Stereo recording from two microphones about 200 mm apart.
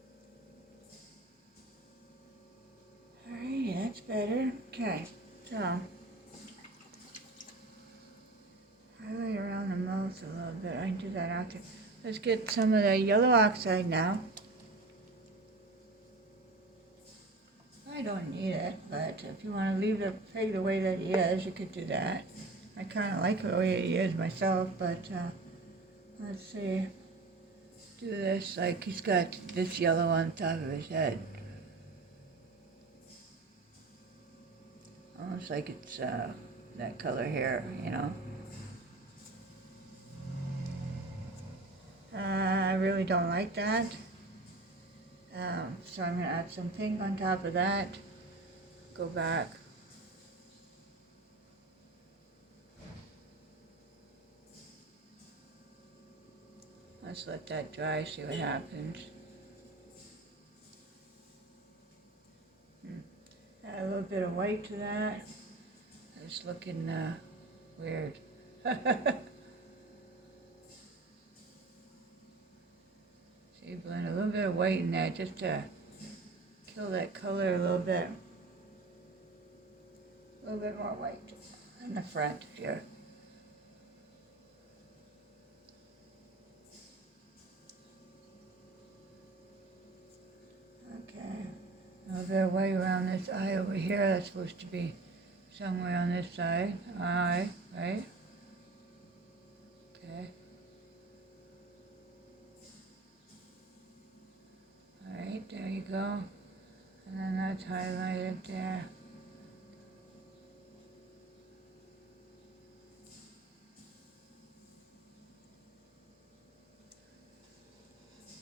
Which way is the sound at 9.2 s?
55° right (ahead or behind).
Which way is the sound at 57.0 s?
55° right (ahead or behind).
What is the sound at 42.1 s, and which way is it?
Speech, 55° right (ahead or behind).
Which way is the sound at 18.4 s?
55° right (ahead or behind).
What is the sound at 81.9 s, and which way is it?
Speech, 60° right (ahead or behind).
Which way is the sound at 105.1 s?
60° right (ahead or behind).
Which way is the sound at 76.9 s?
55° right (ahead or behind).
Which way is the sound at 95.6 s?
60° right (ahead or behind).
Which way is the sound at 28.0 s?
55° right (ahead or behind).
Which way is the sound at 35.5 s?
50° right (ahead or behind).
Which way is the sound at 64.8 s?
55° right (ahead or behind).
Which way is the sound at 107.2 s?
60° right (ahead or behind).